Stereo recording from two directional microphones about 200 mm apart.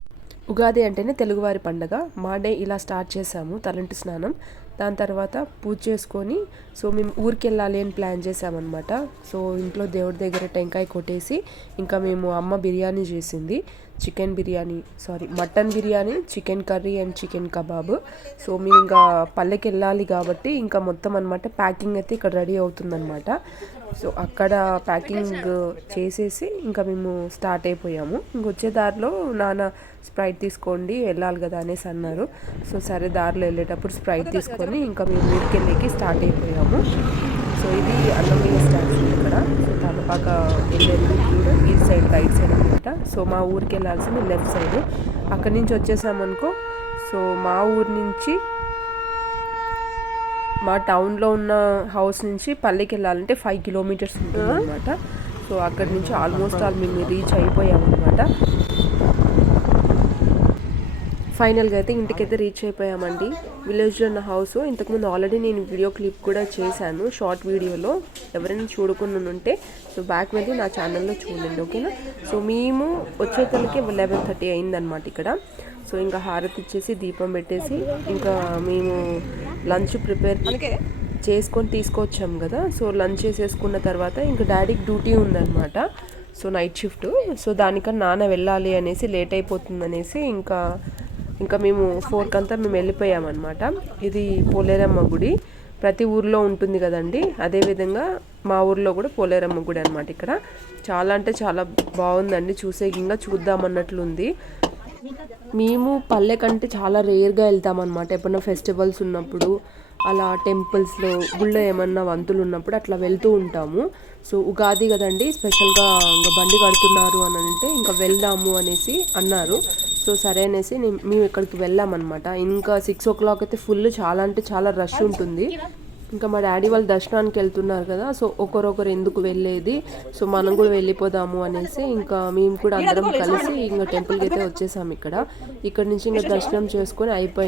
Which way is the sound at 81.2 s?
10° right (ahead or behind).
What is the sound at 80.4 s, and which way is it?
Speech, 5° left (ahead or behind).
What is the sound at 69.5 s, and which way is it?
Speech, 10° right (ahead or behind).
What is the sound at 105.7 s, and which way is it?
A woman's voice, 20° right (ahead or behind).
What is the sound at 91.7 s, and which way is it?
Speech, 5° right (ahead or behind).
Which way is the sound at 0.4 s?
20° right (ahead or behind).